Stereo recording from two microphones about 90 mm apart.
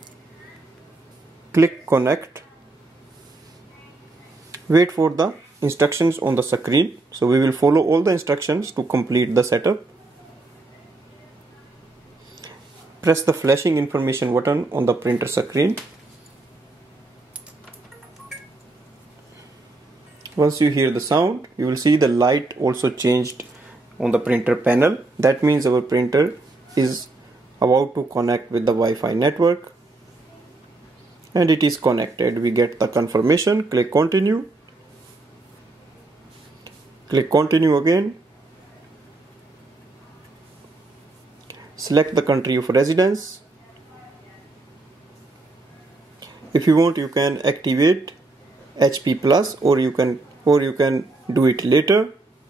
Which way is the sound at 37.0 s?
40° right (ahead or behind).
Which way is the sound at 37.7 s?
45° right (ahead or behind).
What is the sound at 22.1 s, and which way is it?
Speech, 50° right (ahead or behind).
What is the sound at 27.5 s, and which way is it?
Speech, 45° right (ahead or behind).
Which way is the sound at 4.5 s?
35° right (ahead or behind).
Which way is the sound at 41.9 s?
45° right (ahead or behind).